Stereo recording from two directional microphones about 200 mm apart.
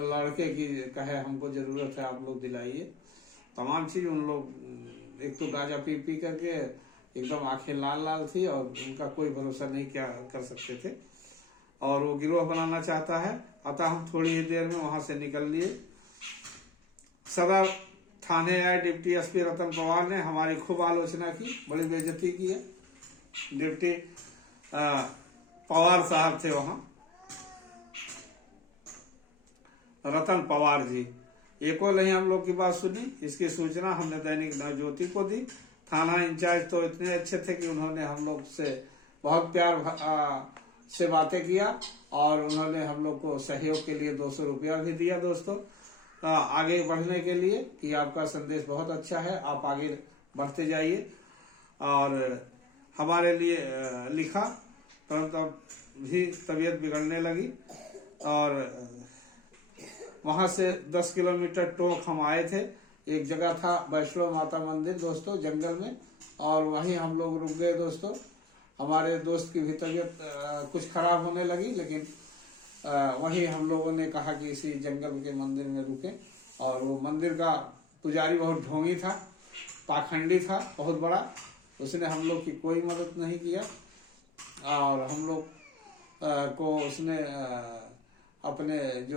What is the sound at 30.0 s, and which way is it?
Speech, 15° right (ahead or behind).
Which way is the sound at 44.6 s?
15° right (ahead or behind).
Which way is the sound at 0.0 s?
20° right (ahead or behind).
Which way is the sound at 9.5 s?
15° right (ahead or behind).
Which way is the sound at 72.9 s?
20° right (ahead or behind).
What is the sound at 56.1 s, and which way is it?
A man's voice, 15° right (ahead or behind).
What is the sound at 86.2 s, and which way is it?
Speech, 20° right (ahead or behind).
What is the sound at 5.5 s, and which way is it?
Speech, 20° right (ahead or behind).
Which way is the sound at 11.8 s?
15° right (ahead or behind).